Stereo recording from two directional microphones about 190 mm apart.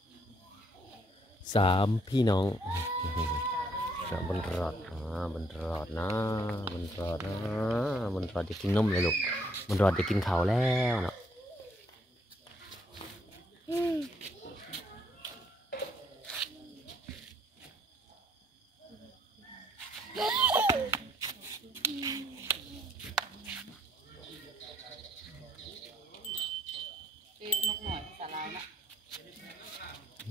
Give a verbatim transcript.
สามพี่น้องบนรอดบนรอดนะบนรอดนะบนรอดจะกินนมเลยลูกบนรอดจะกินข้าวแล้วเนาะ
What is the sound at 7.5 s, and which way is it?
Speech, centre (ahead or behind).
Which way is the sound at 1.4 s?
25° left (ahead or behind).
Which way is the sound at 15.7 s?
75° left (ahead or behind).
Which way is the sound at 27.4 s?
35° right (ahead or behind).